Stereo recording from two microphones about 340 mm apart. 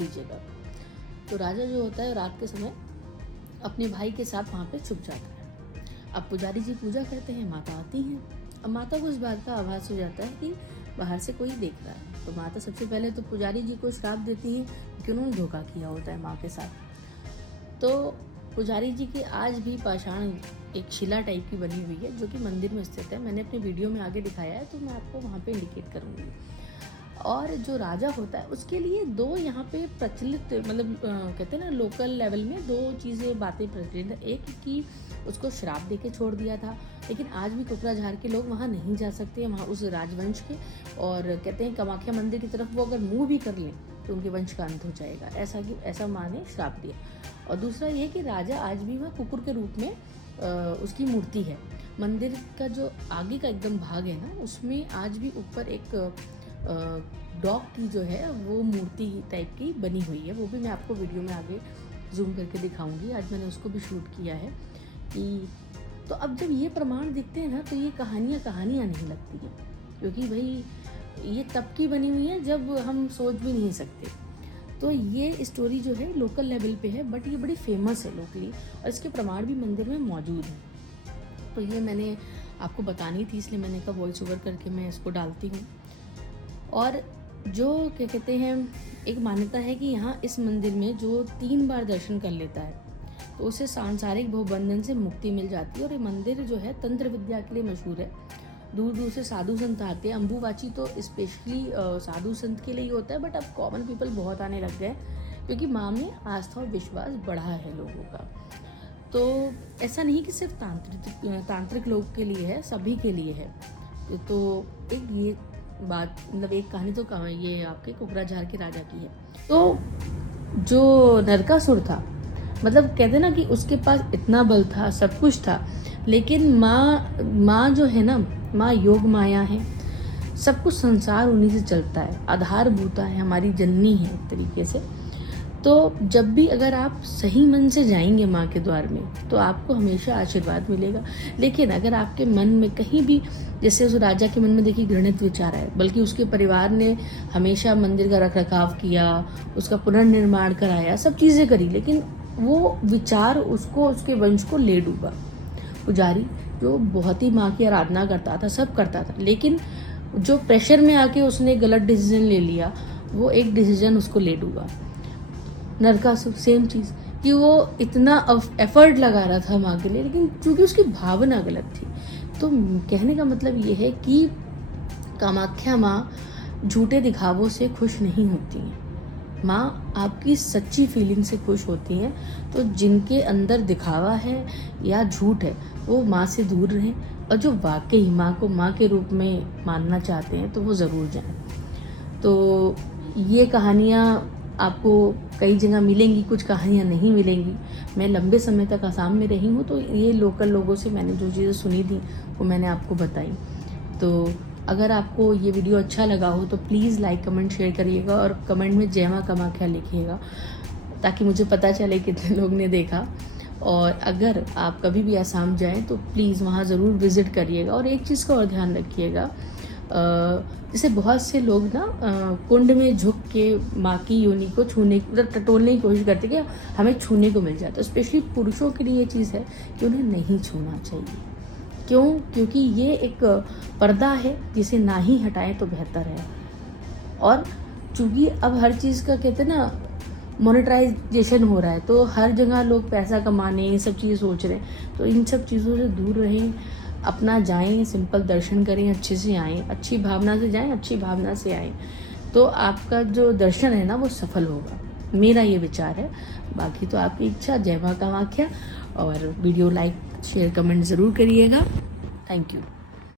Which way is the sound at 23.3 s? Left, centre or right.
Right.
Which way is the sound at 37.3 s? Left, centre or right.
Centre.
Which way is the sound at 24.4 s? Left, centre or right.
Right.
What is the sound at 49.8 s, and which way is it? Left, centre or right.
Speech, centre.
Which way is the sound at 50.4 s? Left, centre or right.
Centre.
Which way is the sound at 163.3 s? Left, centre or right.
Centre.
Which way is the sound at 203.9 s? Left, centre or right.
Centre.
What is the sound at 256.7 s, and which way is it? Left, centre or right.
A woman's voice, centre.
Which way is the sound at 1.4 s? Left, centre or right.
Centre.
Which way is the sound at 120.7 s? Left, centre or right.
Centre.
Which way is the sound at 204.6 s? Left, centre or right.
Centre.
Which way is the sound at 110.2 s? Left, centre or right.
Centre.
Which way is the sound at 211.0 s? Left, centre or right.
Centre.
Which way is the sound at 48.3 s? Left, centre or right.
Centre.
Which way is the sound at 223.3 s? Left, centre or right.
Right.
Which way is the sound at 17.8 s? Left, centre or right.
Centre.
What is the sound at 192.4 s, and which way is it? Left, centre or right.
A woman's voice, centre.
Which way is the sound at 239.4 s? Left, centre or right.
Centre.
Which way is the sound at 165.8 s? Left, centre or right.
Centre.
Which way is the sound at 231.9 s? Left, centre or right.
Centre.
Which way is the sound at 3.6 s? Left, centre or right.
Centre.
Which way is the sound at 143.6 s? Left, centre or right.
Centre.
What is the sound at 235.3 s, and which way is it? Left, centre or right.
A woman's voice, centre.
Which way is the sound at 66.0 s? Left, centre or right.
Centre.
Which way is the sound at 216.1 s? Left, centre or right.
Centre.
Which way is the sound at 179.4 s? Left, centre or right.
Centre.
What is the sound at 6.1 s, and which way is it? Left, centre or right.
A woman's voice, centre.